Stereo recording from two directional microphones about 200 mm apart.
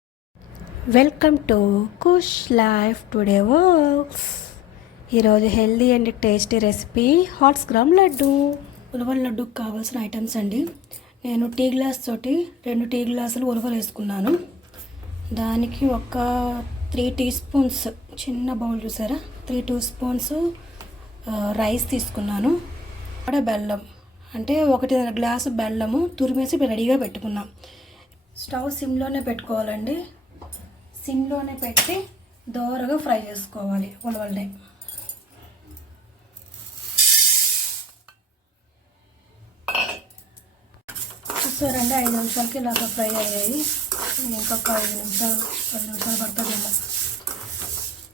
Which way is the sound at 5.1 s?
45° left (ahead or behind).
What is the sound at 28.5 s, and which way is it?
Speech, 5° left (ahead or behind).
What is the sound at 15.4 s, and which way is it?
Speech, centre (ahead or behind).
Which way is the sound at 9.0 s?
5° right (ahead or behind).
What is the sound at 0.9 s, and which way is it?
A woman's voice, 45° left (ahead or behind).